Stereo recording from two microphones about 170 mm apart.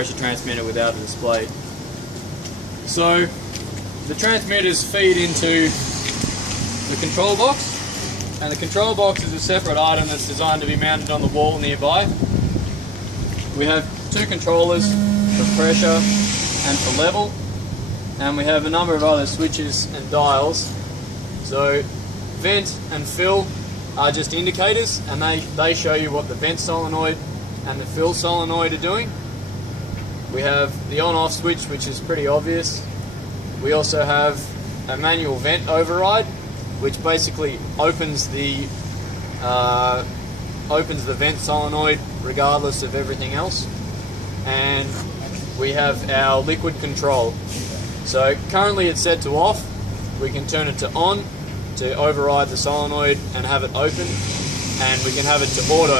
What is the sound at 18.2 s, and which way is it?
Speech, 25° right (ahead or behind).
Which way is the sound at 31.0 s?
25° right (ahead or behind).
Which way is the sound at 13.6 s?
30° right (ahead or behind).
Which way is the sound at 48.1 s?
25° right (ahead or behind).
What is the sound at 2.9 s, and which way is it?
Speech, 40° right (ahead or behind).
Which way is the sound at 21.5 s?
25° right (ahead or behind).